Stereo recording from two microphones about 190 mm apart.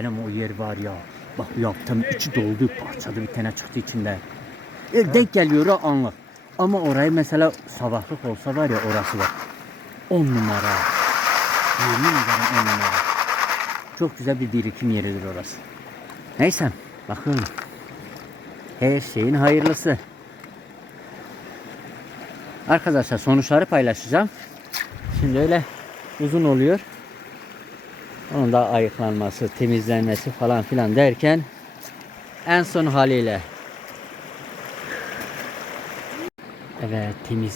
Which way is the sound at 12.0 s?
10° right (ahead or behind).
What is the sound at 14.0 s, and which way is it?
Speech, 15° right (ahead or behind).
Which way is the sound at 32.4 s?
Centre (ahead or behind).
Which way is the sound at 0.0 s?
15° right (ahead or behind).